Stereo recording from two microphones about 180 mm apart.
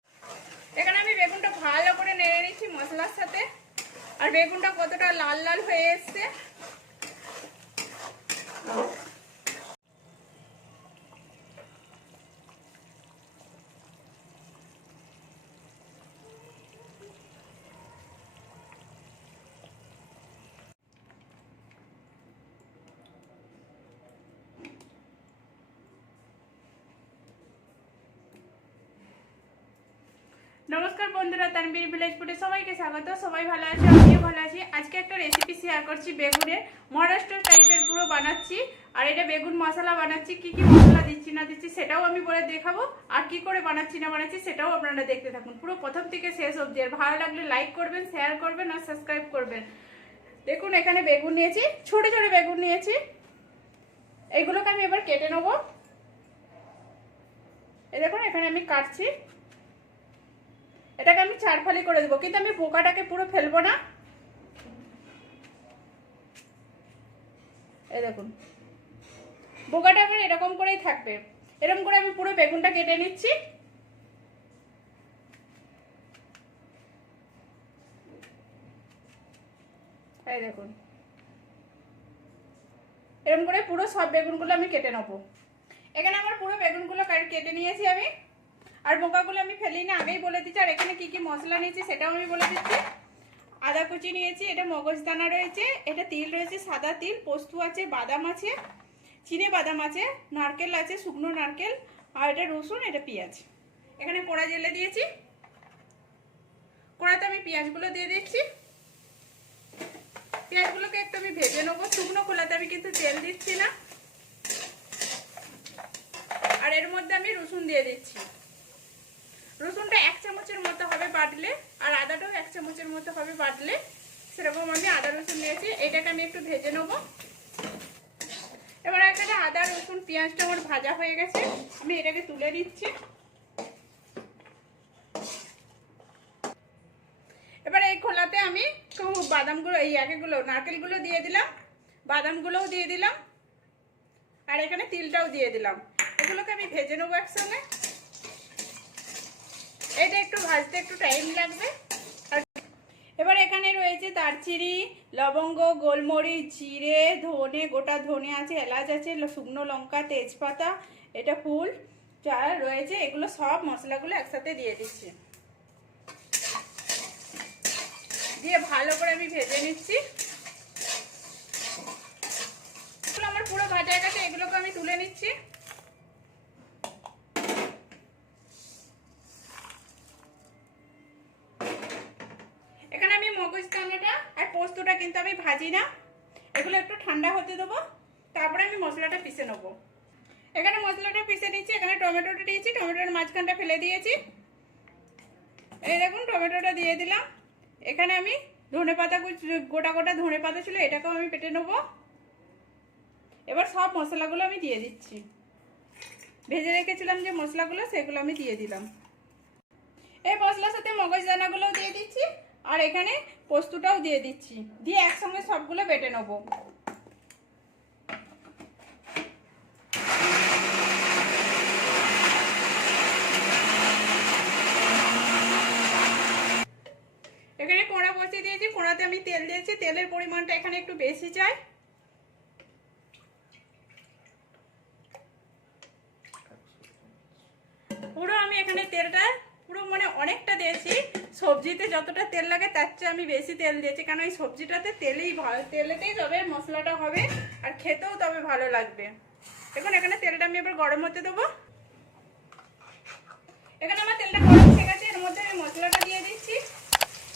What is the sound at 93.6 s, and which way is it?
A woman's voice, 35° right (ahead or behind).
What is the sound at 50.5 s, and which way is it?
A woman's voice, 10° right (ahead or behind).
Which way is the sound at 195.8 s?
50° right (ahead or behind).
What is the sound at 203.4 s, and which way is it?
A woman's voice, 30° right (ahead or behind).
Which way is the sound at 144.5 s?
70° right (ahead or behind).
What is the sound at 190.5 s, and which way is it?
A woman's voice, 35° right (ahead or behind).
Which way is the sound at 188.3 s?
45° right (ahead or behind).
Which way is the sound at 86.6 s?
30° right (ahead or behind).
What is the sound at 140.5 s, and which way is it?
A woman's voice, 70° right (ahead or behind).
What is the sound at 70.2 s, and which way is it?
A woman's voice, 25° right (ahead or behind).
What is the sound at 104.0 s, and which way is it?
A woman's voice, 55° right (ahead or behind).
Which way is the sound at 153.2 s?
30° right (ahead or behind).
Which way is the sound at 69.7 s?
25° right (ahead or behind).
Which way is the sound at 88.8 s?
30° right (ahead or behind).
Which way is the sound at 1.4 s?
65° right (ahead or behind).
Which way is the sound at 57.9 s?
20° right (ahead or behind).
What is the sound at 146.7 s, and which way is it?
A woman's voice, 65° right (ahead or behind).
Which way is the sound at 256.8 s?
Centre (ahead or behind).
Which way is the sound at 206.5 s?
45° right (ahead or behind).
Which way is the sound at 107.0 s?
70° right (ahead or behind).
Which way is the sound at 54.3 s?
20° right (ahead or behind).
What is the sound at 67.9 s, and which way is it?
Speech, 20° right (ahead or behind).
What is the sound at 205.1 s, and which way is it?
A woman's voice, 45° right (ahead or behind).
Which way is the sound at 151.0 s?
65° right (ahead or behind).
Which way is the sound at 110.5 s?
70° right (ahead or behind).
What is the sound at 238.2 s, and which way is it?
A woman's voice, 70° right (ahead or behind).